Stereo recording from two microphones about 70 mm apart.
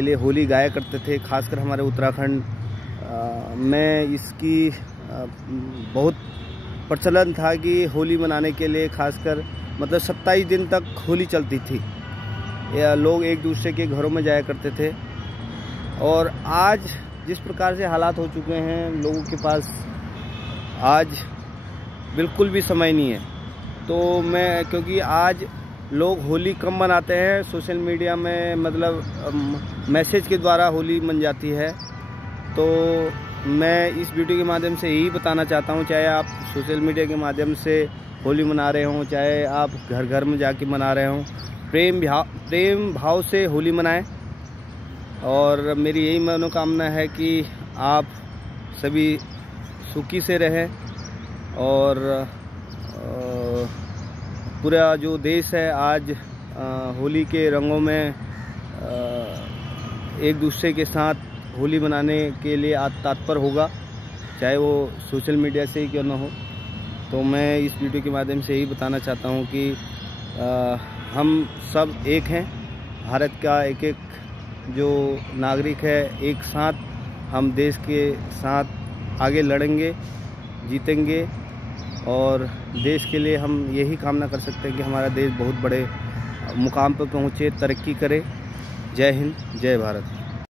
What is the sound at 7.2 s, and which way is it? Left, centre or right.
Speech, right.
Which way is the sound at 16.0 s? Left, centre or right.
Right.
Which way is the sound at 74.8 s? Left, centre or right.
Centre.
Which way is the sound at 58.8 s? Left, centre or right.
Centre.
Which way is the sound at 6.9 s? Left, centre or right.
Right.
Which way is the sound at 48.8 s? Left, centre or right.
Centre.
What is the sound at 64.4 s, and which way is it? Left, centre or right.
Speech, right.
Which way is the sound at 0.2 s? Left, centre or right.
Right.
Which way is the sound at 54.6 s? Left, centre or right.
Right.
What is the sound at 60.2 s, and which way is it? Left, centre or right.
Speech, right.